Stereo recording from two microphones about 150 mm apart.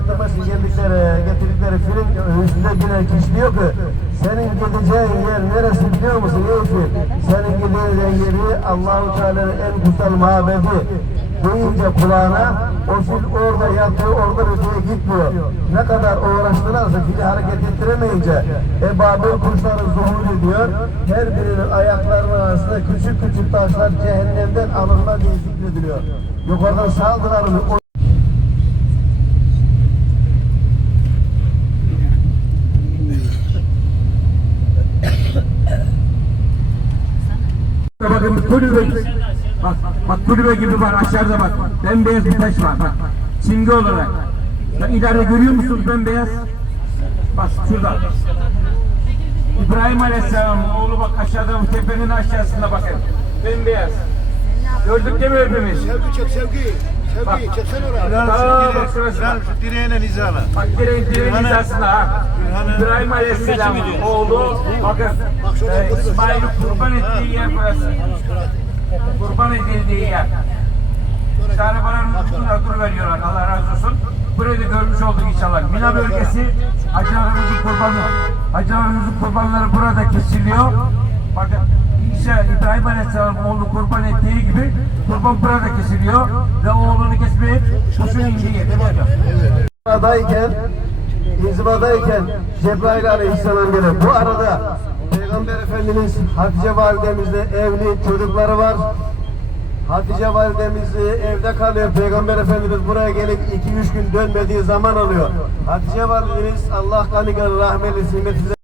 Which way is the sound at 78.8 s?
25° right (ahead or behind).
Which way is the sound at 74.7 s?
25° right (ahead or behind).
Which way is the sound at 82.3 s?
20° right (ahead or behind).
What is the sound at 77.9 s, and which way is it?
Speech, 15° right (ahead or behind).